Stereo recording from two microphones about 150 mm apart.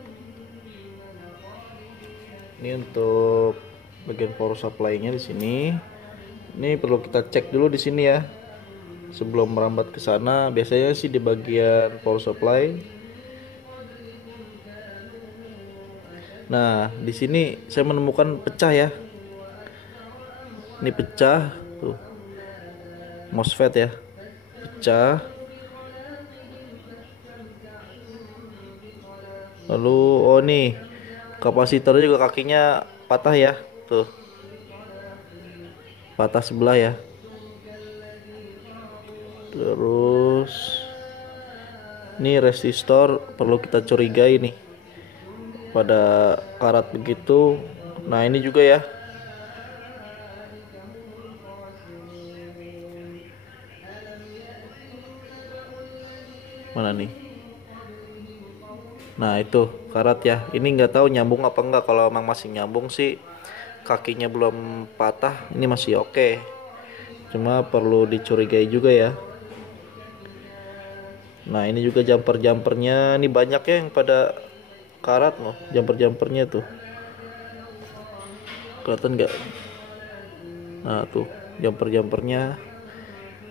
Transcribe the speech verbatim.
Ini untuk bagian power supply-nya di sini. Ini perlu kita cek dulu di sini ya. Sebelum merambat ke sana, biasanya sih di bagian power supply. Nah, di sini saya menemukan pecah ya. Ini pecah tuh. MOSFET ya. Pecah. Lalu oh nih, kapasitor juga kakinya patah ya, tuh. Patah sebelah ya. Terus ini resistor perlu kita curigai nih. Pada karat begitu. Nah, ini juga ya. Mana nih? Nah, itu karat ya. Ini nggak tahu nyambung apa enggak. Kalau memang masih nyambung sih, kakinya belum patah, ini masih oke. Cuma perlu dicurigai juga ya. Nah, ini juga jumper-jumpernya. Ini banyak ya yang pada karat loh, jumper-jumpernya tuh. Kelihatan nggak? Nah, tuh jumper-jumpernya.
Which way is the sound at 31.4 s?
55° left (ahead or behind).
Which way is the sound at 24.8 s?
90° left.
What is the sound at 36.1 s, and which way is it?
Speech, 60° left (ahead or behind).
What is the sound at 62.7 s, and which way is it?
Speech, 70° left (ahead or behind).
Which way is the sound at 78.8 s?
55° left (ahead or behind).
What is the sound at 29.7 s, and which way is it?
Mantra, 90° left.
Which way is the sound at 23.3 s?
65° left (ahead or behind).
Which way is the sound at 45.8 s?
75° left (ahead or behind).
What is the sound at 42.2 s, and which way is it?
A man's voice, 70° left (ahead or behind).